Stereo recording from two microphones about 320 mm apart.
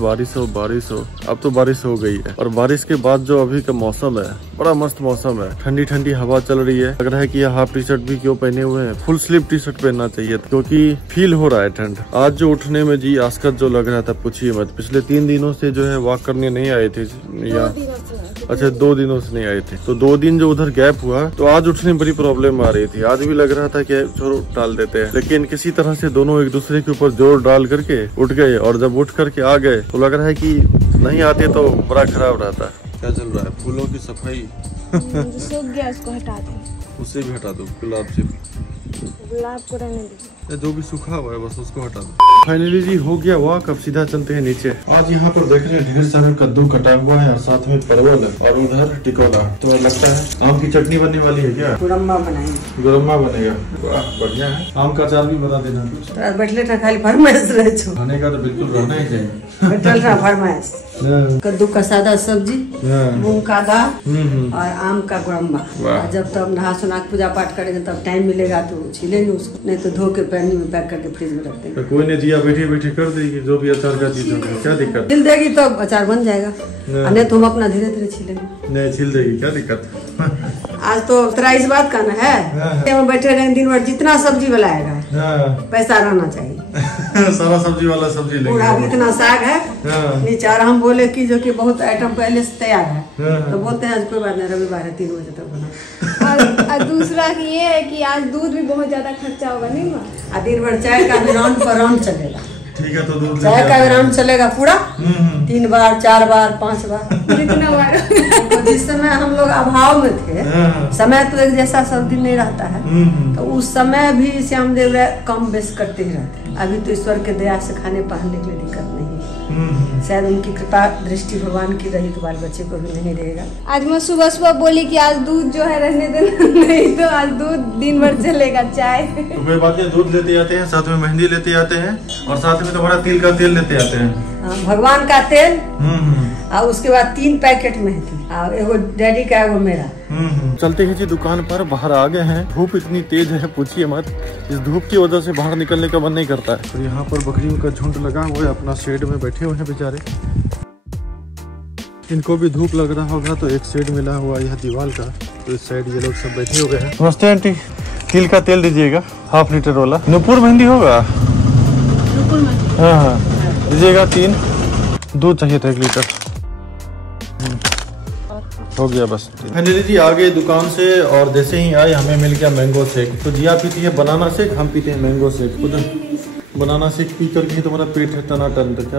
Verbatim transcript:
बारिश हो बारिश हो। अब तो बारिश हो गई है और बारिश के बाद जो अभी का मौसम है बड़ा मस्त मौसम है। ठंडी ठंडी हवा चल रही है। लग रहा है कि ये हाफ टी शर्ट भी क्यों पहने हुए हैं, फुल स्लीव टी शर्ट पहनना चाहिए क्योंकि फील हो रहा है ठंड। आज जो उठने में जी आसकत जो लग रहा था पूछिए मत। पिछले तीन दिनों से जो है वॉक करने नहीं आए थे या अच्छा दो दिनों से नहीं आए थे, तो दो दिन जो उधर गैप हुआ तो आज उठने में बड़ी प्रॉब्लम आ रही थी। आज भी लग रहा था कि छोड़ो डाल देते हैं, लेकिन किसी तरह से दोनों एक दूसरे के ऊपर जोर डाल करके उठ गए और जब उठ करके आ गए तो लग रहा है कि नहीं आते तो बड़ा खराब रहता। क्या चल रहा है? फूलों की सफाई सूख गया, उसको हटा दो। उसे भी हटा दो। गुलाब से गुलाब को रहने दो, जो भी सूखा हुआ है बस उसको हटा दो। फाइनली जी हो गया वॉक। अब सीधा चलते हैं नीचे। आज यहाँ पर देख रहे हैं ढेर सारा कद्दू कटा हुआ है और साथ में परवल है और उधर टिकोला। तो लगता है आम की चटनी बनने वाली है क्या? गुरम्मा बनाएंगे। गुरम्मा बनेगा, वाह बढ़िया है। आम का अचार भी बना देना कुछ। बैठले था खाली फरमाइश रहे छो खाने का तो बिल्कुल रहना ही चाहिए। बैठल रहा फरमाइश। कद्दू का सादा सब्जी, मूंग का दाल और आम का गुरम्मा। जब तब नहा सुना पूजा पाठ करेंगे तब टाइम मिलेगा तो छीलेंगे उसको, नहीं तो धो के पैनी में पैक करके फ्रिज में रखते हैं। कोई ने जिया बैठे बैठे कर देगी जो भी अचार का चीज होगा, क्या दिक्कत? छिल देगी तो अचार बन जाएगा, नहीं तो हम अपना धीरे धीरे छीलेंगे। नहीं छिल देगी, क्या दिक्कत? आज तो तेरा इस बात का ना है बैठे रहेंगे दिन भर, जितना सब्जी बनाएगा पैसा रहना चाहिए। सारा सब्जी वाला सब्जी लेंगे। इतना साग है नीचे, और हम बोले कि जो कि बहुत आइटम पहले से तैयार है तो बोलते हैं आज कोई बात नहीं, रविवार है तीन बजे तक बना। और दूसरा ये है कि आज दूध भी बहुत ज्यादा खर्चा होगा नहीं हुआ, दिन भर चाय का भी राउंड पर राउंड चलेगा। ठीक है, तो दूध चाय का भी राउंड चलेगा पूरा, तीन बार चार बार पांच बार जितना बार। तो जिस समय हम लोग अभाव में थे, समय तो एक जैसा सब दिन नहीं रहता है, तो उस समय भी श्यामदेव कम बेस करते ही रहते। अभी तो ईश्वर के दया से खाने पहनने के लिए दिक्कत नहीं है, शायद उनकी कृपा दृष्टि भगवान की रही तो बाल बच्चे को भी नहीं रहेगा। आज मैं सुबह सुबह बोली कि आज दूध जो है रहने देना, नहीं तो आज दूध दिन भर चलेगा। चाय तो कोई बात नहीं, दूध लेते आते हैं, साथ में मेहंदी लेते आते हैं और साथ में तुम्हारा तिल का तेल लेते आते हैं। भगवान का तेल और उसके बाद तीन पैकेट मेहंदी, एगो डैडी का एगो मेरा। चलते हैं जी दुकान पर। बाहर आ गए हैं, धूप इतनी तेज है पूछिए मत। इस धूप की वजह से बाहर निकलने का मन नहीं करता है। तो यहाँ पर बकरियों का झुंड लगा हुआ है, अपना शेड में बैठे हुए हैं बेचारे। इनको भी धूप लग रहा होगा तो एक शेड मिला हुआ यह दीवार का, तो इस साइड ये लोग सब बैठे हुए हैं। नमस्ते आंटी, तिल का तेल दीजिएगा हाफ लीटर वाला। नुपुर मेहंदी होगा? हाँ हाँ दीजिएगा तीन। दूध चाहिए था एक लीटर। हो गया बस। फाइनली जी आ गए दुकान से और जैसे ही आए हमें मिल गया मैंगो शेक। तो जिया पीती है बनाना शेक, हम पीते हैं mango shake. Banana shake P करके तुम्हारा पेट है टनाटन। तो क्या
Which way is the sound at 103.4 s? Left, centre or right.
Centre.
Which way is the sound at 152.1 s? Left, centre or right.
Centre.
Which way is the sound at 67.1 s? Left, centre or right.
Centre.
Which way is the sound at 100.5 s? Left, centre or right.
Centre.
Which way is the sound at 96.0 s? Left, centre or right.
Centre.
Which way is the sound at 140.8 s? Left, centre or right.
Centre.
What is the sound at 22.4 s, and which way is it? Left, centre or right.
Speech, centre.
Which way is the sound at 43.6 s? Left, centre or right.
Centre.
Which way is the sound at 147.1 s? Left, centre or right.
Centre.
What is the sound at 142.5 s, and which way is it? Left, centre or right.
Speech, centre.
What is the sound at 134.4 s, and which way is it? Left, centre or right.
A woman's voice, centre.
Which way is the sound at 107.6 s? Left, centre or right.
Left.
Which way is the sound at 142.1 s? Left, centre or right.
Left.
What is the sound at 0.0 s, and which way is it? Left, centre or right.
Speech, centre.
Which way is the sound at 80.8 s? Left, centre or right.
Centre.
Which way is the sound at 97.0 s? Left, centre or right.
Centre.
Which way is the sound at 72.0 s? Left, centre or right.
Centre.